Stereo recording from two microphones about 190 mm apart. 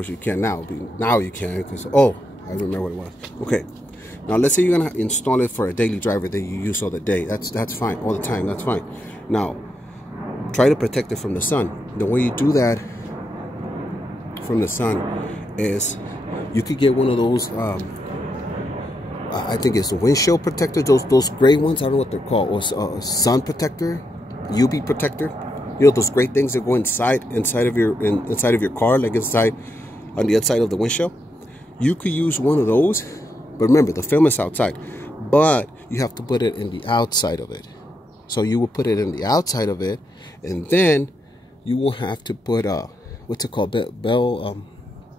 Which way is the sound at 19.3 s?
20° left (ahead or behind).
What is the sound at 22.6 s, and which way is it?
A man's voice, 20° left (ahead or behind).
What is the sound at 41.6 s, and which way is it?
Speech, 30° left (ahead or behind).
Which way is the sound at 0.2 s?
10° left (ahead or behind).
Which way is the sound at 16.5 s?
20° left (ahead or behind).